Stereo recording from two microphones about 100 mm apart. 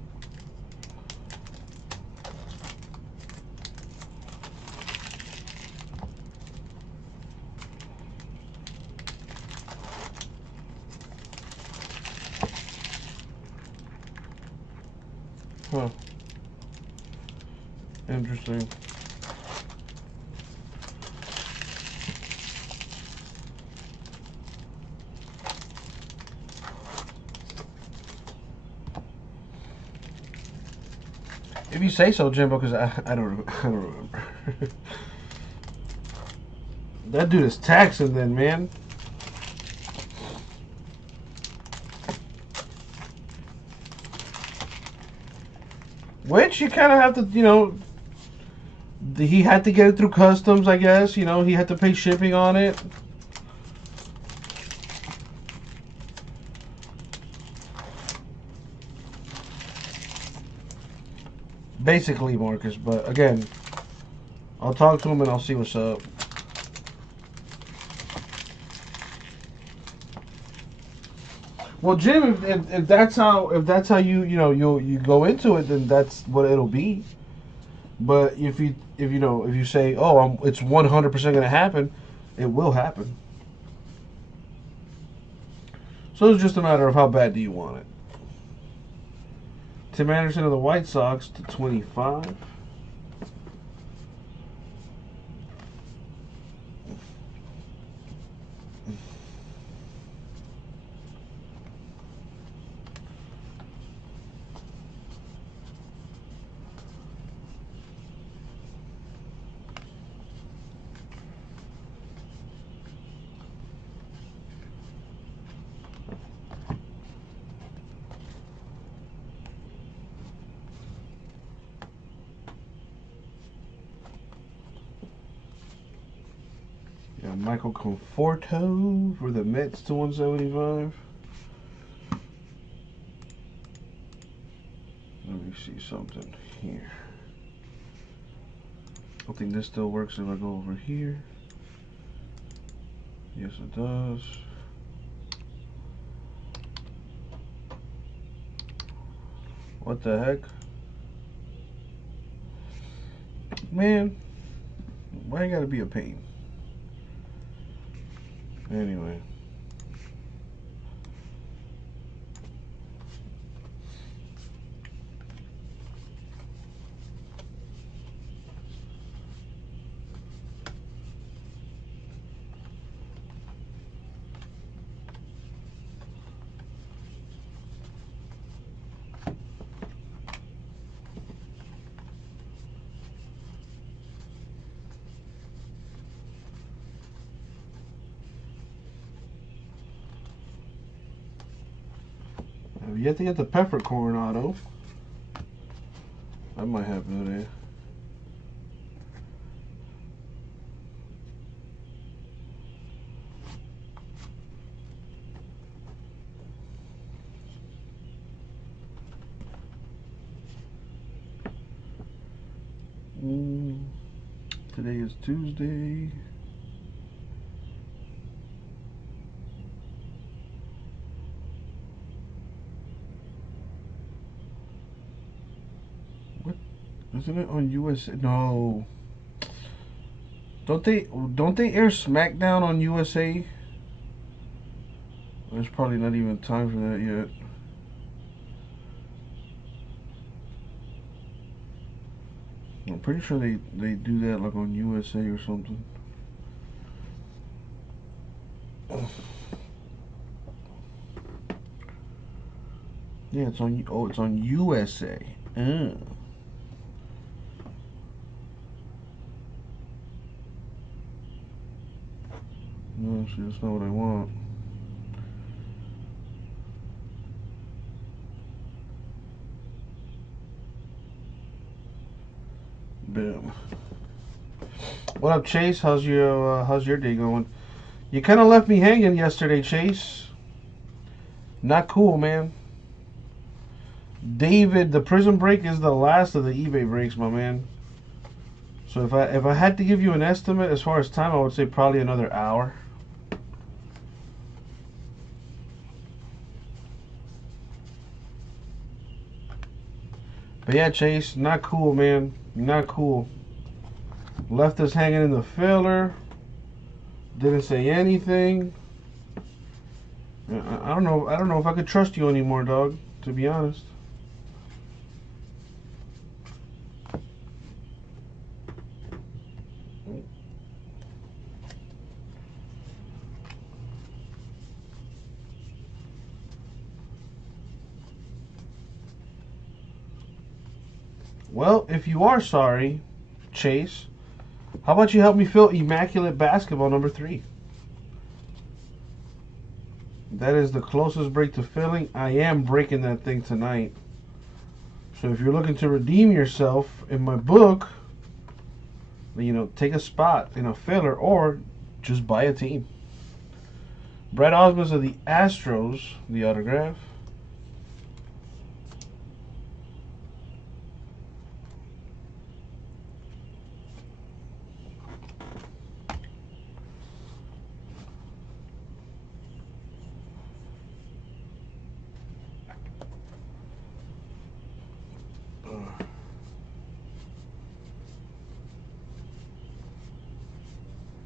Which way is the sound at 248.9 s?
10° left (ahead or behind).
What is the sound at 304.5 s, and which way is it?
Speech, 5° left (ahead or behind).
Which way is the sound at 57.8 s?
Centre (ahead or behind).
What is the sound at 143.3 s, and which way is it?
Speech, 10° left (ahead or behind).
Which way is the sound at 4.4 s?
Centre (ahead or behind).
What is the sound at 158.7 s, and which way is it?
Speech, 5° left (ahead or behind).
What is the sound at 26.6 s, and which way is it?
Typewriter, centre (ahead or behind).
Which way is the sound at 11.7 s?
5° right (ahead or behind).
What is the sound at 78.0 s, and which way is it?
Speech, centre (ahead or behind).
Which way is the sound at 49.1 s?
5° left (ahead or behind).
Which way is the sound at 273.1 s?
10° left (ahead or behind).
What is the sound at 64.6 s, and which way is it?
Speech, 5° left (ahead or behind).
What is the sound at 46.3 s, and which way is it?
Speech, 15° left (ahead or behind).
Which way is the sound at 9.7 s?
Centre (ahead or behind).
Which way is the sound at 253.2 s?
10° left (ahead or behind).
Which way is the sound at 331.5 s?
Centre (ahead or behind).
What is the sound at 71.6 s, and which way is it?
A man's voice, centre (ahead or behind).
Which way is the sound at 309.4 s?
15° left (ahead or behind).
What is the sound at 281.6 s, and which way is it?
Speech, 5° left (ahead or behind).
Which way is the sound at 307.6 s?
Centre (ahead or behind).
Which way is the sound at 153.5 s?
15° left (ahead or behind).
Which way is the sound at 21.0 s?
5° right (ahead or behind).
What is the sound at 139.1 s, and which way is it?
Speech, 10° left (ahead or behind).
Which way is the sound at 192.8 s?
5° left (ahead or behind).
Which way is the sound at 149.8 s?
10° left (ahead or behind).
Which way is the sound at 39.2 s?
5° right (ahead or behind).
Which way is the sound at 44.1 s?
5° right (ahead or behind).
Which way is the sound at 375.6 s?
5° left (ahead or behind).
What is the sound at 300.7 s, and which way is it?
Speech, 5° left (ahead or behind).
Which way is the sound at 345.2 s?
Centre (ahead or behind).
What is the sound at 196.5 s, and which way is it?
A man's voice, 5° left (ahead or behind).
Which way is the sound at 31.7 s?
15° left (ahead or behind).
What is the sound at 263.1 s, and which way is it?
Speech, 15° left (ahead or behind).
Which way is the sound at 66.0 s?
5° right (ahead or behind).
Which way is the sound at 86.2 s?
5° left (ahead or behind).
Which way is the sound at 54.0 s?
5° right (ahead or behind).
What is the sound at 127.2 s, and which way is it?
Speech, 5° right (ahead or behind).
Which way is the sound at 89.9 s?
5° left (ahead or behind).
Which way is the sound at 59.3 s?
5° right (ahead or behind).